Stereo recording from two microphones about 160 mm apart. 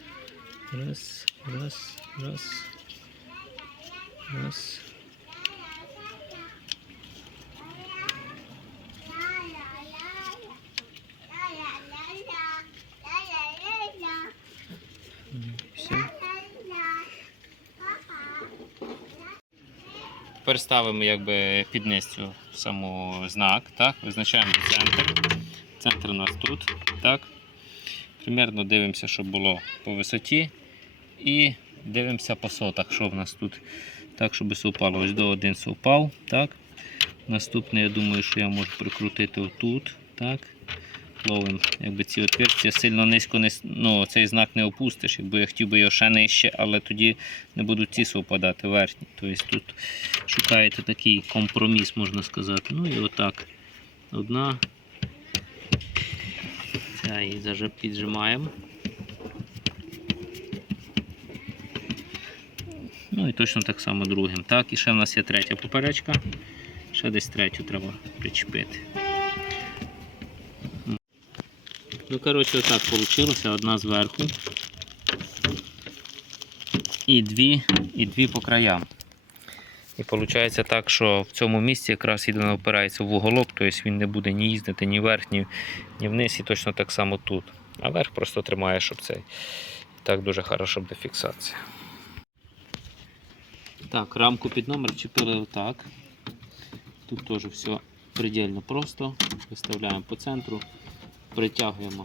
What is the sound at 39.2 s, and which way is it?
Speech, 45° right (ahead or behind).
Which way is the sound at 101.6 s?
40° right (ahead or behind).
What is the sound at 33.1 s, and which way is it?
Speech, 30° right (ahead or behind).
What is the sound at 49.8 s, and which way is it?
Speech, 70° right (ahead or behind).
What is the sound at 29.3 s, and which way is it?
Speech, 30° right (ahead or behind).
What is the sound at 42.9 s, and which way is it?
Speech, 45° right (ahead or behind).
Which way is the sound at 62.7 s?
35° right (ahead or behind).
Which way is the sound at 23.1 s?
5° right (ahead or behind).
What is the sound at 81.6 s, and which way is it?
Speech, 10° right (ahead or behind).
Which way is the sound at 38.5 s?
20° right (ahead or behind).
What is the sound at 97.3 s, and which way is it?
Speech, 40° right (ahead or behind).